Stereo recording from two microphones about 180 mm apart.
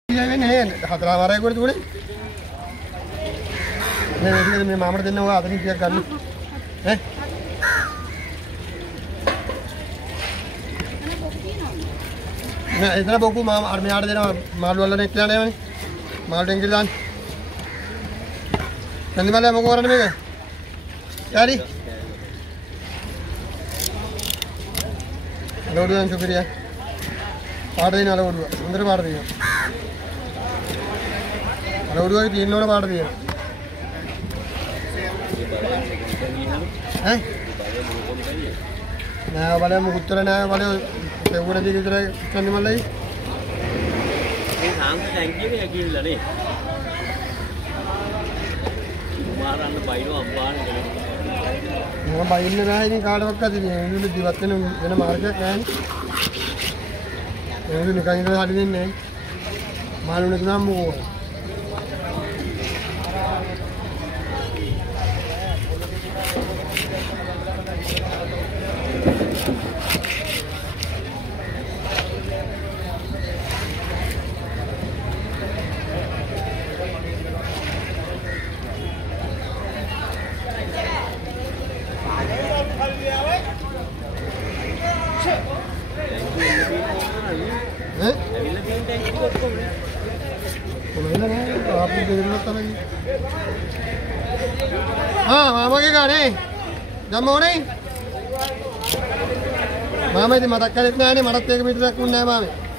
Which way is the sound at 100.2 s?
10° right (ahead or behind).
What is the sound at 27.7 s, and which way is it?
Speech, centre (ahead or behind).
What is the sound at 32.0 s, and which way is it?
Speech, centre (ahead or behind).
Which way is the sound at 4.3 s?
5° right (ahead or behind).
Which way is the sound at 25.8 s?
Centre (ahead or behind).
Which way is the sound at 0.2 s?
Centre (ahead or behind).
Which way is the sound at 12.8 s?
Centre (ahead or behind).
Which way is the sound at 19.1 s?
Centre (ahead or behind).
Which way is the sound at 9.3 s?
60° right (ahead or behind).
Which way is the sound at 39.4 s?
10° right (ahead or behind).